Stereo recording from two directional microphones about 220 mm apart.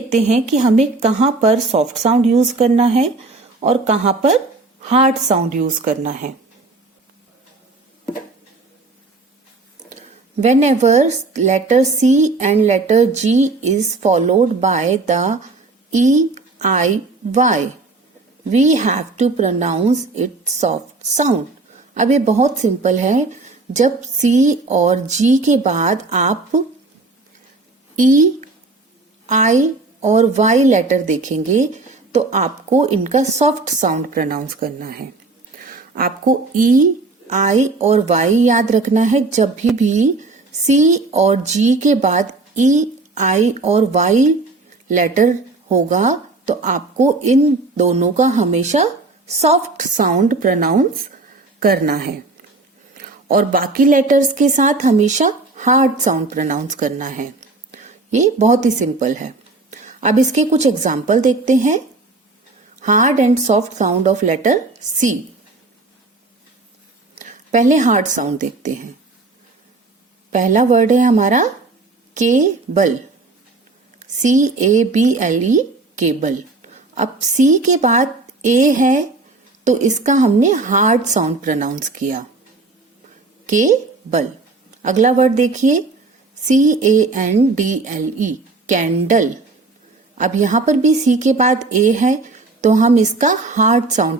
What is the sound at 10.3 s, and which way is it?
A woman's voice, 30° right (ahead or behind).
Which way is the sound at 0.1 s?
30° right (ahead or behind).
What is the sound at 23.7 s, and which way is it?
Speech, 35° right (ahead or behind).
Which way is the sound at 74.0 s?
35° right (ahead or behind).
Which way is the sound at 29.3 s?
35° right (ahead or behind).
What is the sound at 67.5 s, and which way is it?
A woman's voice, 35° right (ahead or behind).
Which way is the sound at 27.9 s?
35° right (ahead or behind).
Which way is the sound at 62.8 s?
35° right (ahead or behind).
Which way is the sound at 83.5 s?
35° right (ahead or behind).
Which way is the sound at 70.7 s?
35° right (ahead or behind).